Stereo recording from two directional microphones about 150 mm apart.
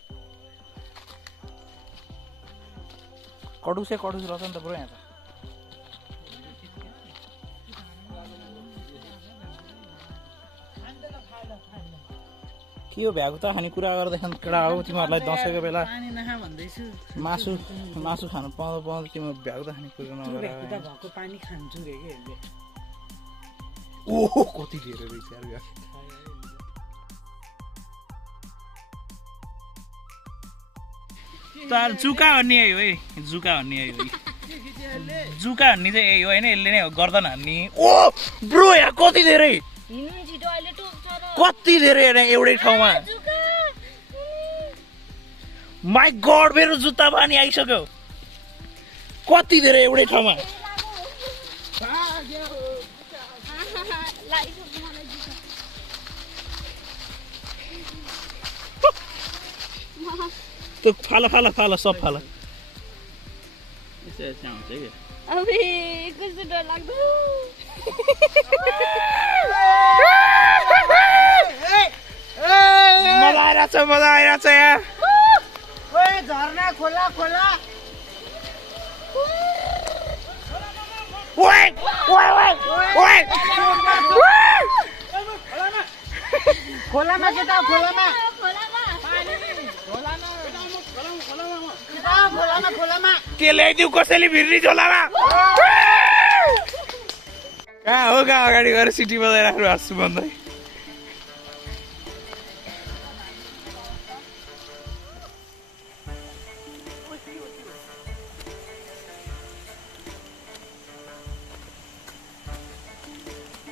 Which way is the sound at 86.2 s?
Centre (ahead or behind).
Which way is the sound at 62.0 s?
50° right (ahead or behind).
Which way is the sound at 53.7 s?
20° right (ahead or behind).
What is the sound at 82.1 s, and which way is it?
Speech, 15° left (ahead or behind).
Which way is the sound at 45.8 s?
20° right (ahead or behind).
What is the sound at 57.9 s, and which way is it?
Music, centre (ahead or behind).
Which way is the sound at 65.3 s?
75° right (ahead or behind).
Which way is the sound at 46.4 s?
10° right (ahead or behind).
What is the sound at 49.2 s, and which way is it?
Speech, 35° right (ahead or behind).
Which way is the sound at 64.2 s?
45° right (ahead or behind).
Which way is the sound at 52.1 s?
35° right (ahead or behind).